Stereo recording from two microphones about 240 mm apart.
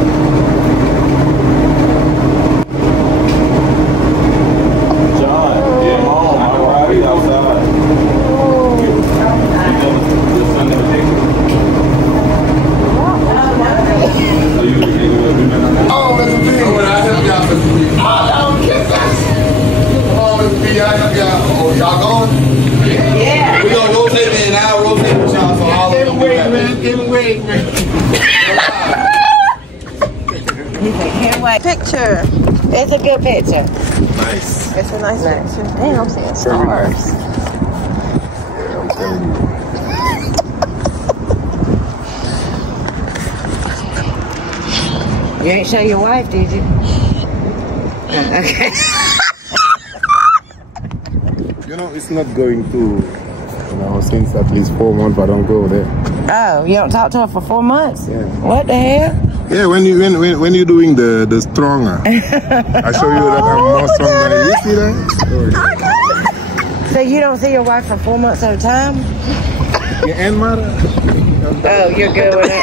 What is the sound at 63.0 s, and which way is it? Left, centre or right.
Speech, centre.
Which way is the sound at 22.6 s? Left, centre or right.
Centre.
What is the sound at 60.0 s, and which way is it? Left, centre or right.
Speech, centre.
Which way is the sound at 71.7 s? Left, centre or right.
Right.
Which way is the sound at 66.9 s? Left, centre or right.
Right.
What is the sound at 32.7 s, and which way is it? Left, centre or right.
Speech, right.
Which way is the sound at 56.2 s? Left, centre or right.
Right.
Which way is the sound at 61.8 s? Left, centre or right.
Right.